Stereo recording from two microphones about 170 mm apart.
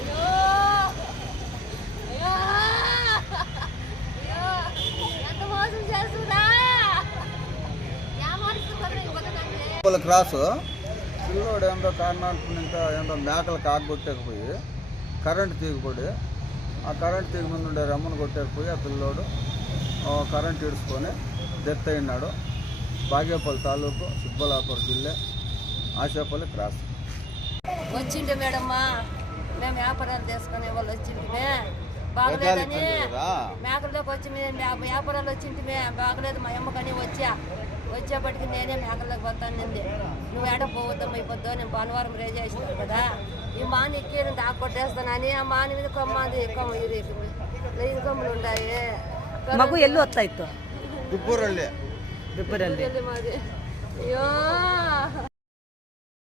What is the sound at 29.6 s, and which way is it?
Speech, 25° left (ahead or behind).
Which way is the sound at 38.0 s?
25° left (ahead or behind).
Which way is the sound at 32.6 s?
25° left (ahead or behind).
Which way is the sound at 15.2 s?
15° left (ahead or behind).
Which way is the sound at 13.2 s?
15° left (ahead or behind).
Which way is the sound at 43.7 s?
25° left (ahead or behind).